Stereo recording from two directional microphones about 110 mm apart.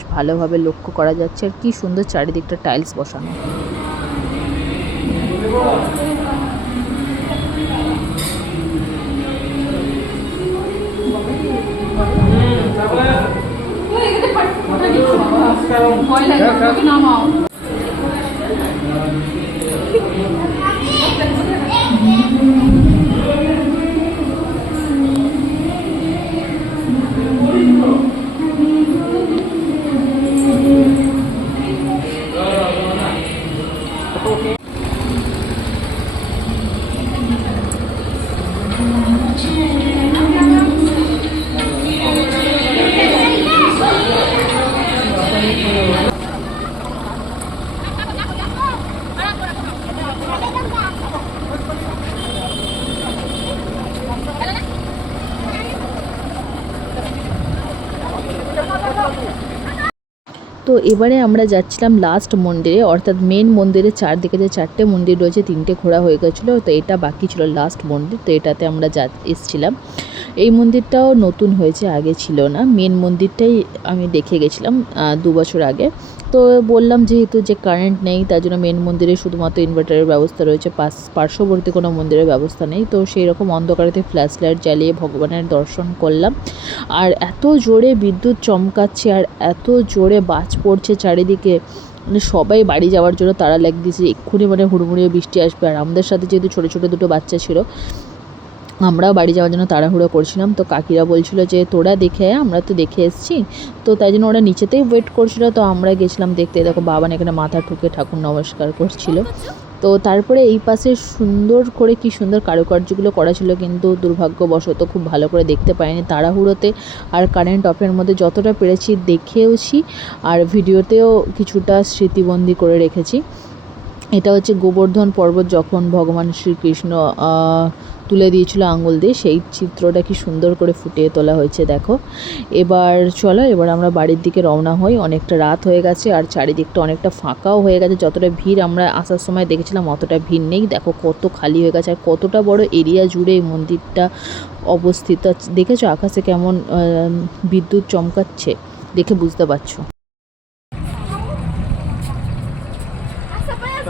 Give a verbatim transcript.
ভালোভাবে লক্ষ্য করা যাচ্ছে। আর কি সুন্দর চারিদিকটা টাইলস বসানো। তো এবারে আমরা যাচ্ছিলাম লাস্ট মন্দিরে, অর্থাৎ মেন মন্দিরের চারদিকে যে চারটে মন্দির রয়েছে, তিনটে ঘোরা হয়ে গেছিলো, তো এটা বাকি ছিল লাস্ট মন্দির। তো এটাতে আমরা যা এসেছিলাম। এই মন্দিরটাও নতুন হয়েছে, আগে ছিল না। মেন মন্দিরটাই আমি দেখে গেছিলাম দু বছর আগে। তো বললাম যেহেতু যে কারেন্ট নেই, তার জন্য মেন মন্দিরে শুধুমাত্র ইনভার্টারের ব্যবস্থা রয়েছে, পাশ পার্শ্ববর্তী কোনো মন্দিরের ব্যবস্থা নেই। তো সেই রকম অন্ধকারেতে ফ্ল্যাশ লাইট জ্বালিয়ে ভগবানের দর্শন করলাম। আর এত জোরে বিদ্যুৎ চমকাচ্ছে আর এত জোরে বাজ পড়ছে চারিদিকে, মানে সবাই বাড়ি যাওয়ার জন্য তাড়া লাগিয়ে দিয়েছে, এক্ষুনি মানে হুড়মুড়িয়ে বৃষ্টি আসবে। আর আমাদের সাথে যেহেতু ছোটো ছোটো দুটো বাচ্চা ছিল, আমরাও বাড়ি যাওয়ার জন্য তাড়াহুড়ো করছিলাম। তো কাকিরা বলছিল যে তোরা দেখে, আমরা তো দেখে এসেছি, তো তাই জন্য ওরা নিচেতেই ওয়েট করছিল। তো আমরা গেছিলাম দেখতে। দেখো বাবান এখানে মাথা ঠুকে ঠাকুর নমস্কার করছিল। তো তারপরে এই পাশে সুন্দর করে কি সুন্দর কারুকার্যগুলো করা ছিল, কিন্তু দুর্ভাগ্যবশত খুব ভালো করে দেখতে পাইনি তাড়াহুড়োতে। আর কারেন্ট অফের মধ্যে যতটা পেরেছি দেখেওছি, আর ভিডিওতেও কিছুটা স্মৃতিবন্দি করে রেখেছি। এটা হচ্ছে গোবর্ধন পর্বত, যখন ভগবান শ্রীকৃষ্ণ তুলে দিয়েছিল আঙুল দিয়ে, সেই চিত্রটা কি সুন্দর করে ফুটিয়ে তোলা হয়েছে দেখো। এবার চলো, এবার আমরা বাড়ির দিকে রওনা হই। অনেকটা রাত হয়ে গেছে আর চারিদিকটা অনেকটা ফাঁকাও হয়ে গেছে। যতটা ভিড় আমরা আসার সময় দেখেছিলাম অতটা ভিড় নেই। দেখো কত খালি হয়ে গেছে, আর কতটা বড় এরিয়া জুড়ে এই মন্দিরটা অবস্থিত। দেখেছো আকাশে কেমন বিদ্যুৎ চমকাচ্ছে, দেখে বুঝতে পারছো।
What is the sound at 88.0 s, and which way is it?
Speech, 45° right (ahead or behind).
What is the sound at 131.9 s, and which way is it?
Speech, 55° right (ahead or behind).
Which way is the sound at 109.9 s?
50° right (ahead or behind).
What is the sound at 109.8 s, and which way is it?
Music, 45° right (ahead or behind).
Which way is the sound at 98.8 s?
45° right (ahead or behind).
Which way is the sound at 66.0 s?
50° right (ahead or behind).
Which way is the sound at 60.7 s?
50° right (ahead or behind).